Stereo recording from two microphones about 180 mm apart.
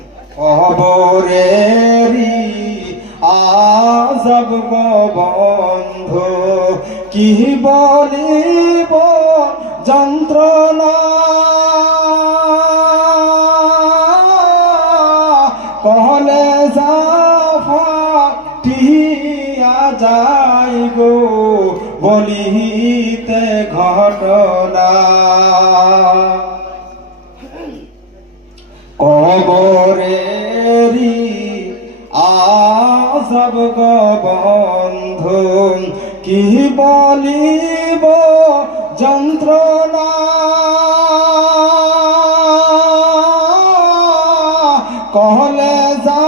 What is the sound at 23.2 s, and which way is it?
Mantra, 40° right (ahead or behind).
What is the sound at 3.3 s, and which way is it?
Mantra, 35° right (ahead or behind).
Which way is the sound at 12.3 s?
35° right (ahead or behind).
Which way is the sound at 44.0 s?
35° right (ahead or behind).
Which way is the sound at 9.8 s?
40° right (ahead or behind).